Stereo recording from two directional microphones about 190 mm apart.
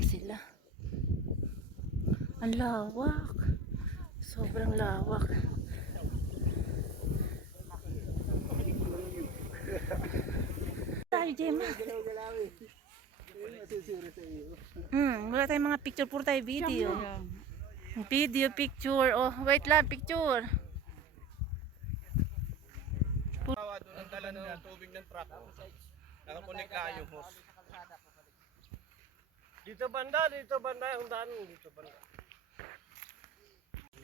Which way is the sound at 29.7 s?
10° right (ahead or behind).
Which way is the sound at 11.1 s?
20° right (ahead or behind).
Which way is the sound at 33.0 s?
20° right (ahead or behind).